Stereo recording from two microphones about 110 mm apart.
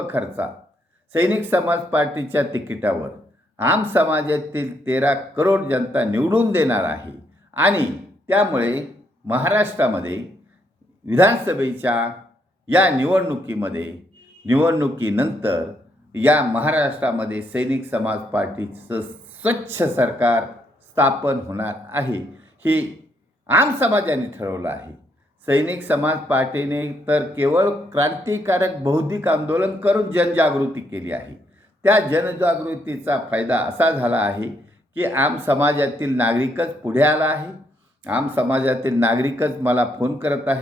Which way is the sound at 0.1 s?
15° right (ahead or behind).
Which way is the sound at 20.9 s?
20° right (ahead or behind).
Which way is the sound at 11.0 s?
20° right (ahead or behind).